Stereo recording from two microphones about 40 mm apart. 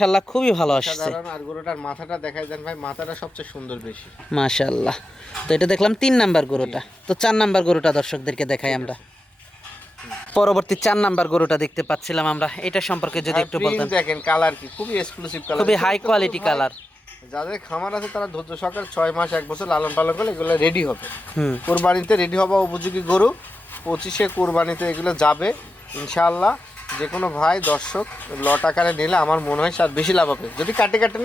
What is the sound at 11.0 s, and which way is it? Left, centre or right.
A man's voice, left.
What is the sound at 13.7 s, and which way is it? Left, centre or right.
Speech, left.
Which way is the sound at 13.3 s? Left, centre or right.
Left.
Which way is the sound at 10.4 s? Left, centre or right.
Centre.